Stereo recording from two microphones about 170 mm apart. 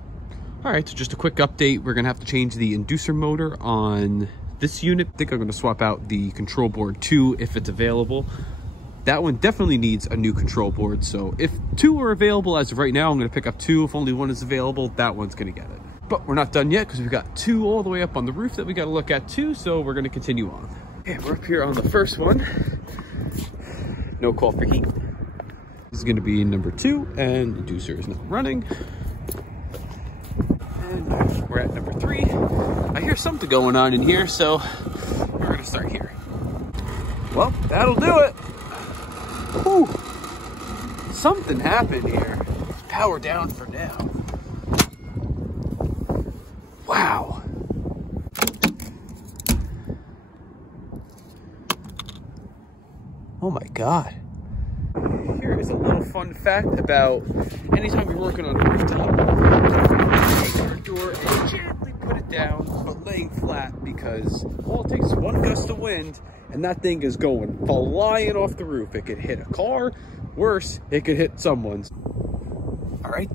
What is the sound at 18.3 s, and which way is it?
Speech, 30° right (ahead or behind).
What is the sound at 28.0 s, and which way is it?
Speech, 20° right (ahead or behind).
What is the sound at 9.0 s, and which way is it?
Speech, 20° right (ahead or behind).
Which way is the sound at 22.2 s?
15° right (ahead or behind).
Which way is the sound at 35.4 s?
15° right (ahead or behind).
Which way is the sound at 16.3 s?
20° right (ahead or behind).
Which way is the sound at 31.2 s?
15° right (ahead or behind).